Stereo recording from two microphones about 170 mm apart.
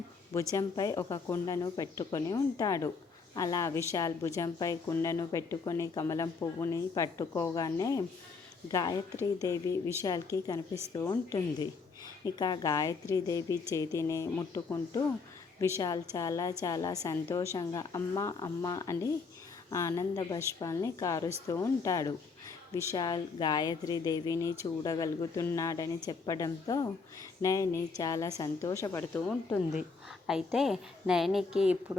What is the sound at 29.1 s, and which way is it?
A woman's voice, 5° left (ahead or behind).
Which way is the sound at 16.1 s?
20° left (ahead or behind).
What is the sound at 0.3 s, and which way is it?
Speech, 20° left (ahead or behind).